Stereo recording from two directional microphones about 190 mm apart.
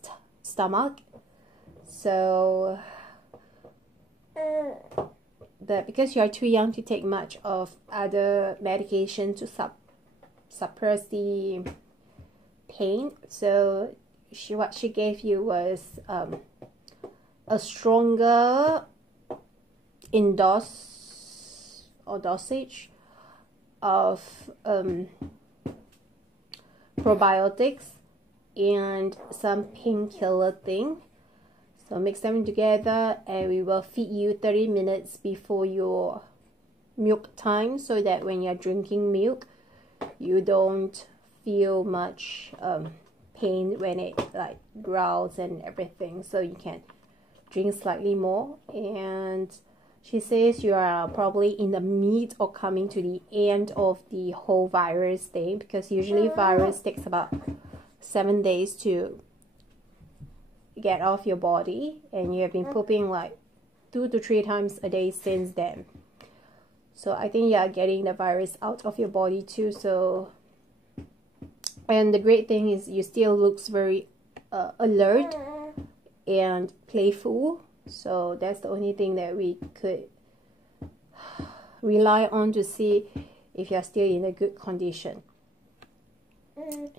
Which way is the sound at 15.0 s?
25° right (ahead or behind).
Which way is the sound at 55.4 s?
40° right (ahead or behind).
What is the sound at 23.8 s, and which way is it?
A woman's voice, 25° right (ahead or behind).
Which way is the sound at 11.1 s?
45° right (ahead or behind).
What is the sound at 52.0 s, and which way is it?
Speech, 40° right (ahead or behind).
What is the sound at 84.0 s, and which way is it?
A woman's voice, 35° right (ahead or behind).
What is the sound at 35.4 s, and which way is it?
A woman's voice, 20° right (ahead or behind).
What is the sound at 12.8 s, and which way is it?
A woman's voice, 25° right (ahead or behind).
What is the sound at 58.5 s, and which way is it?
Speech, 40° right (ahead or behind).